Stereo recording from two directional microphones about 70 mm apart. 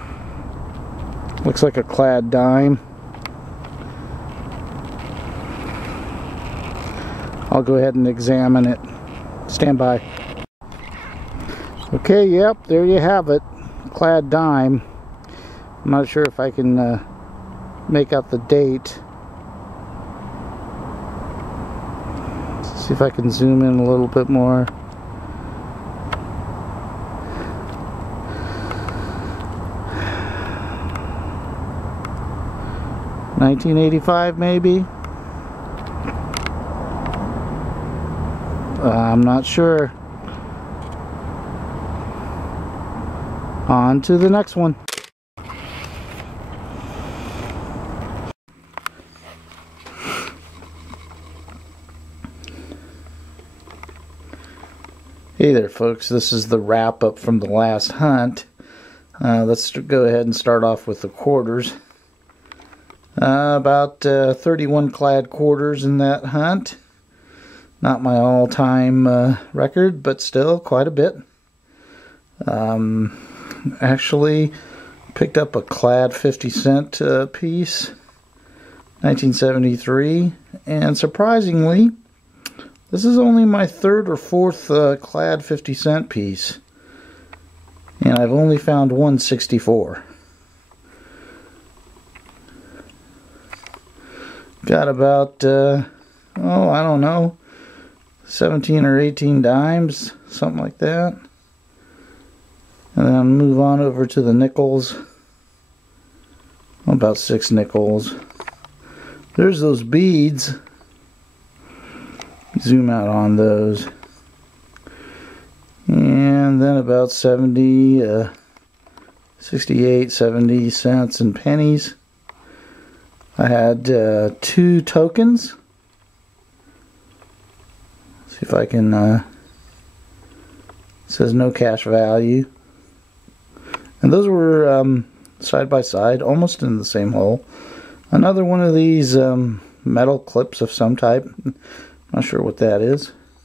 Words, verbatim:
Looks like a clad dime. I'll go ahead and examine it. Stand by. Okay, yep, there you have it. Clad dime. I'm not sure if I can uh, make out the date. Let's see if I can zoom in a little bit more. nineteen eighty-five maybe? Uh, I'm not sure. On to the next one. Hey there folks, this is the wrap up from the last hunt. Uh, let's go ahead and start off with the quarters. Uh, about uh, thirty-one clad quarters in that hunt. Not my all-time uh, record, but still quite a bit. Um, actually picked up a clad fifty cent uh, piece, nineteen seventy-three, and surprisingly, this is only my third or fourth uh, clad fifty cent piece, and I've only found one sixty-four. Got about, uh, oh, I don't know, seventeen or eighteen dimes, something like that. And then I'll move on over to the nickels. About six nickels. There's those beads. Zoom out on those. And then about seventy, uh, sixty-eight, seventy cents and pennies. I had uh, two tokens. See if I can, uh, it says no cash value. And those were um, side by side, almost in the same hole. Another one of these um, metal clips of some type. Not sure what that is.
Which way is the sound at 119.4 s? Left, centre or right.
Left.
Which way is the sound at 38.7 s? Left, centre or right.
Left.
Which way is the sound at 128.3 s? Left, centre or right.
Left.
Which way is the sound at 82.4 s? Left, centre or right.
Left.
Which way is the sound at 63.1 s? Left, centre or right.
Left.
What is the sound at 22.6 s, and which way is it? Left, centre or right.
Speech, left.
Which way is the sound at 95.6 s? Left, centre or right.
Left.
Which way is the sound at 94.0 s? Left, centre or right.
Left.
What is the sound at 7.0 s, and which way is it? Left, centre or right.
Vehicle, left.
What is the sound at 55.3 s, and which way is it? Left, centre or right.
Speech, left.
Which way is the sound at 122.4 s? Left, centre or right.
Left.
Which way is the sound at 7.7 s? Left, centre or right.
Left.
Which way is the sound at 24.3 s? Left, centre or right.
Left.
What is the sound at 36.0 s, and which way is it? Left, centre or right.
Vehicle, left.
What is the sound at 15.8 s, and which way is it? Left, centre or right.
Speech, left.